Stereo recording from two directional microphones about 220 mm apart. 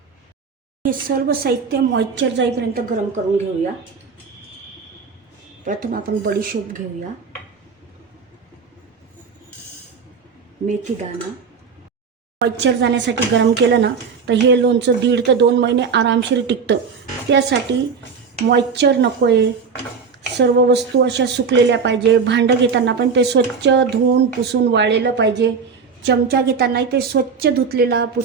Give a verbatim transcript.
हे सर्व साहित्य मॉइश्चर जाईपर्यंत गरम करून घेऊया। प्रथम आपण बडीशोप घेऊया, मेथी दाणा। मॉइश्चर जाण्यासाठी गरम केलं ना तर हे लोणचं दीड ते दोन महिने आरामशीर टिकतं। त्यासाठी मॉइश्चर नको आहे, सर्व वस्तू अशा सुकलेल्या पाहिजे। भांडं घेताना पण ते स्वच्छ धुवून पुसून वाळलेलं पाहिजे। चमचा घेतानाही ते स्वच्छ धुतलेला पुस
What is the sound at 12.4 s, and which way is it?
Speech, 55° right (ahead or behind).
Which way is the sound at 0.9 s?
40° right (ahead or behind).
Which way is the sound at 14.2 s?
50° right (ahead or behind).